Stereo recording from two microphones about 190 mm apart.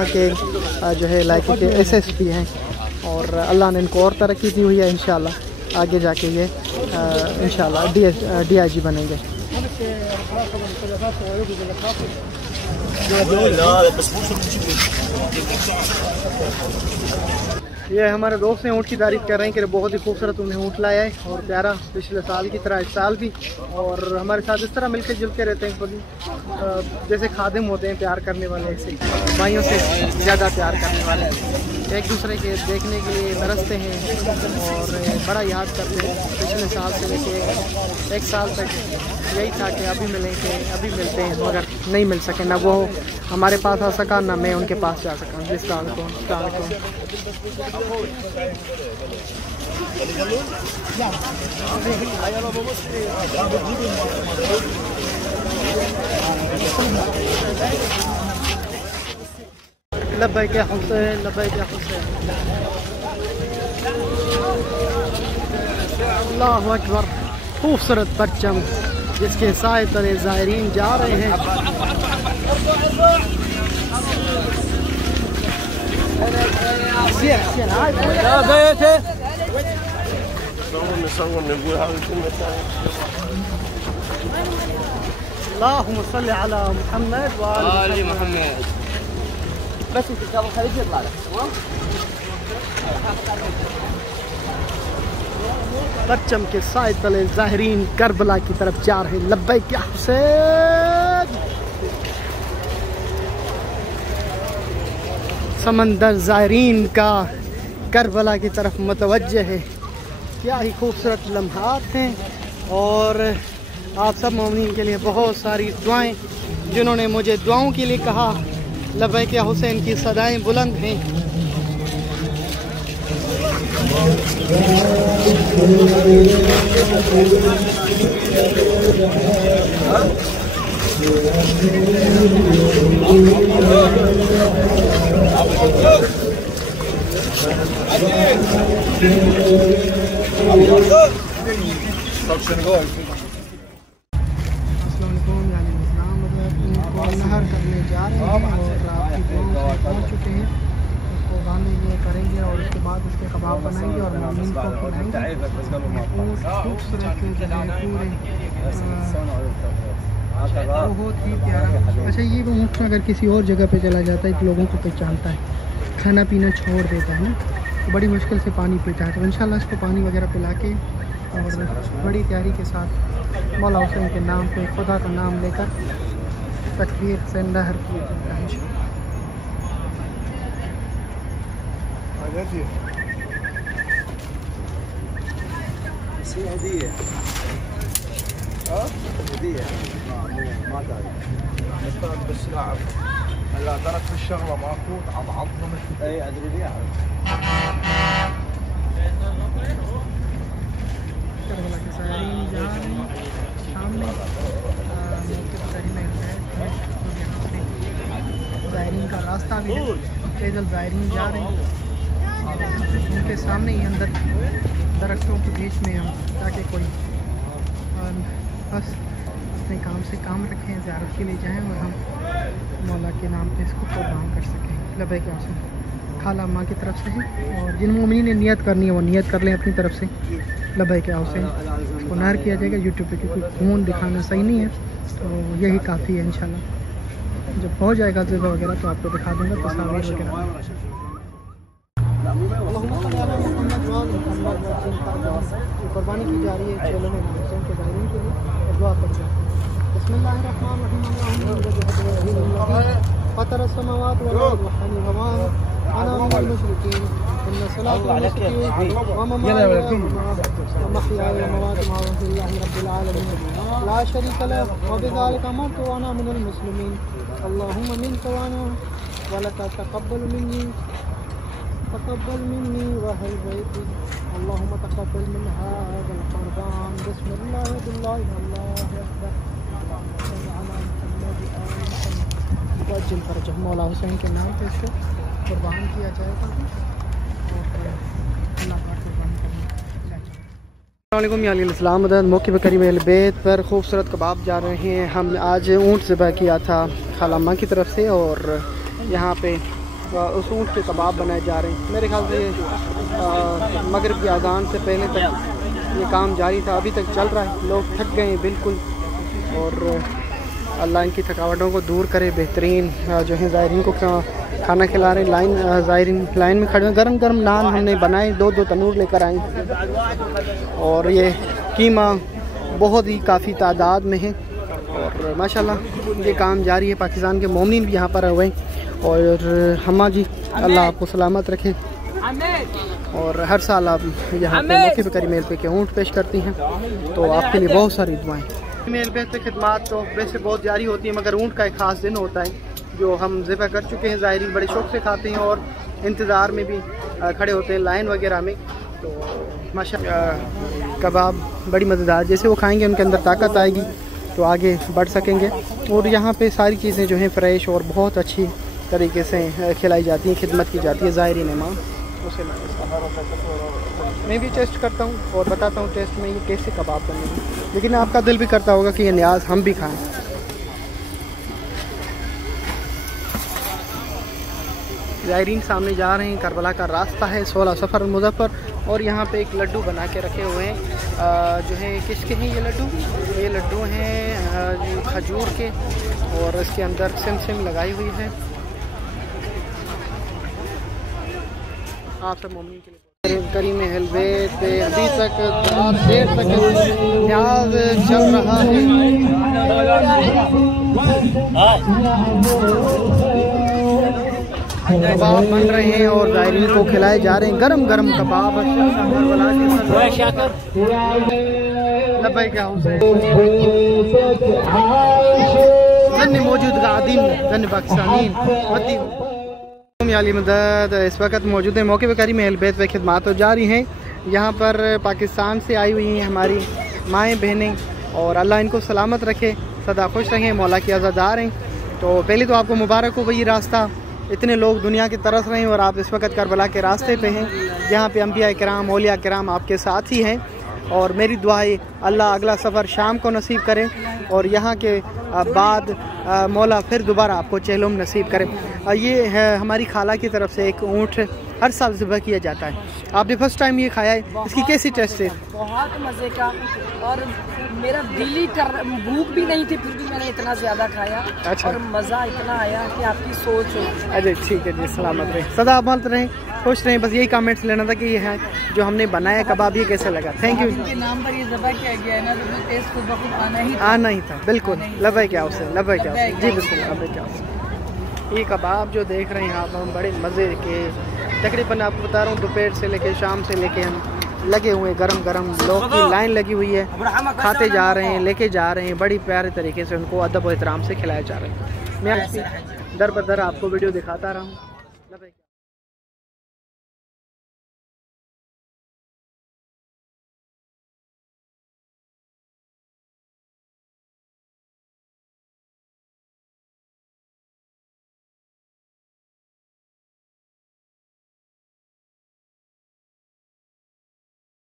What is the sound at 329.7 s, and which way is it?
Speech, 30° left (ahead or behind).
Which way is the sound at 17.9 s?
Centre (ahead or behind).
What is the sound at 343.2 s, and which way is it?
Speech, 10° left (ahead or behind).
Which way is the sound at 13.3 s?
25° left (ahead or behind).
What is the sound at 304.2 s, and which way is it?
Speech, 10° left (ahead or behind).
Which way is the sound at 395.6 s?
30° left (ahead or behind).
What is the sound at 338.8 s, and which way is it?
Speech, 5° left (ahead or behind).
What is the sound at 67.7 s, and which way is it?
Speech, 5° left (ahead or behind).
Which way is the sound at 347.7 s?
Centre (ahead or behind).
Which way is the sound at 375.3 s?
5° left (ahead or behind).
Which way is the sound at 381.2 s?
5° left (ahead or behind).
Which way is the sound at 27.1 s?
5° left (ahead or behind).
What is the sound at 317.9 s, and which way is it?
Speech, 10° left (ahead or behind).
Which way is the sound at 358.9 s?
5° left (ahead or behind).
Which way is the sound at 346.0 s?
10° left (ahead or behind).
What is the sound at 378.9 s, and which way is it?
Speech, 10° left (ahead or behind).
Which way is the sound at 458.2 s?
25° left (ahead or behind).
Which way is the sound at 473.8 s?
10° left (ahead or behind).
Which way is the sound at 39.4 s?
5° left (ahead or behind).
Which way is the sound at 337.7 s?
30° left (ahead or behind).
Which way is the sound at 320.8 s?
20° left (ahead or behind).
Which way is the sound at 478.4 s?
5° left (ahead or behind).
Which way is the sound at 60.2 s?
Centre (ahead or behind).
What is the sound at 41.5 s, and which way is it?
Speech, 10° left (ahead or behind).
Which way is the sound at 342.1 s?
10° right (ahead or behind).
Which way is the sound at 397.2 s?
5° left (ahead or behind).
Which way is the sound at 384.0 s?
5° left (ahead or behind).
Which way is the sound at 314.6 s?
15° left (ahead or behind).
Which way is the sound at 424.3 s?
5° left (ahead or behind).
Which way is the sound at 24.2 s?
Centre (ahead or behind).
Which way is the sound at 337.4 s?
10° left (ahead or behind).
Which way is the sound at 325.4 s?
15° left (ahead or behind).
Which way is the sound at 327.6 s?
20° left (ahead or behind).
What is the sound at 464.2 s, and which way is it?
Speech, 10° left (ahead or behind).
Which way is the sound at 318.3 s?
35° right (ahead or behind).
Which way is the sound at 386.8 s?
5° right (ahead or behind).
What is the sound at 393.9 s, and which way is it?
Speech, 5° left (ahead or behind).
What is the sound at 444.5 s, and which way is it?
Speech, 15° left (ahead or behind).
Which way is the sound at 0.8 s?
20° left (ahead or behind).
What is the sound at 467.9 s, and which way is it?
Speech, 10° left (ahead or behind).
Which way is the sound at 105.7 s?
5° left (ahead or behind).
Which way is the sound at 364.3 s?
5° left (ahead or behind).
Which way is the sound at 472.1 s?
50° left (ahead or behind).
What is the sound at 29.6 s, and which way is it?
Speech, 55° left (ahead or behind).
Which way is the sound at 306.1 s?
5° left (ahead or behind).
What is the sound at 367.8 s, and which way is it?
A man's voice, 15° left (ahead or behind).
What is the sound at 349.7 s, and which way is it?
Speech, centre (ahead or behind).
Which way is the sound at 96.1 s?
Centre (ahead or behind).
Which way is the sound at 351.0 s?
5° left (ahead or behind).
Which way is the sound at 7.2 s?
30° left (ahead or behind).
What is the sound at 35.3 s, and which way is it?
Speech, 5° left (ahead or behind).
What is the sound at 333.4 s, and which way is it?
Speech, 20° left (ahead or behind).